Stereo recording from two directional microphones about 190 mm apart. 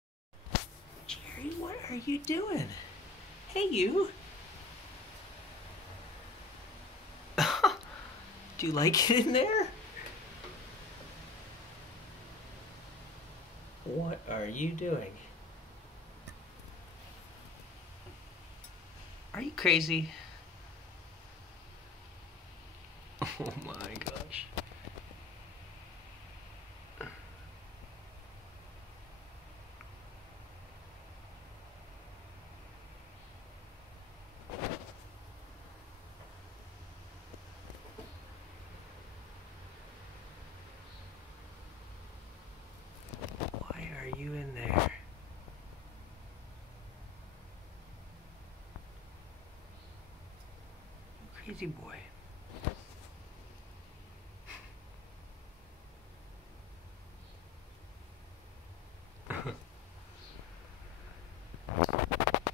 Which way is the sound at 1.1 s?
5° left (ahead or behind).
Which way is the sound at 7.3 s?
Centre (ahead or behind).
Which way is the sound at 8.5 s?
15° left (ahead or behind).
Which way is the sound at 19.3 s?
Centre (ahead or behind).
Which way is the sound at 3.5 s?
35° left (ahead or behind).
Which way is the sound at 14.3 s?
40° left (ahead or behind).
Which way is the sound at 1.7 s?
15° left (ahead or behind).